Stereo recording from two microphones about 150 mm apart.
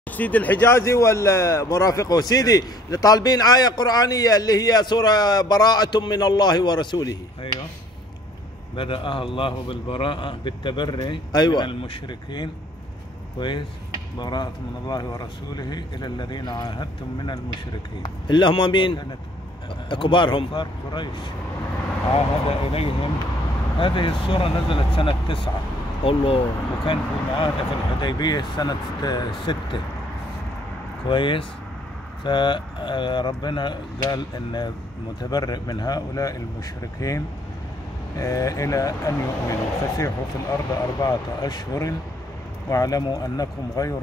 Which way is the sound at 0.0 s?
10° left (ahead or behind).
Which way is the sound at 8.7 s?
35° left (ahead or behind).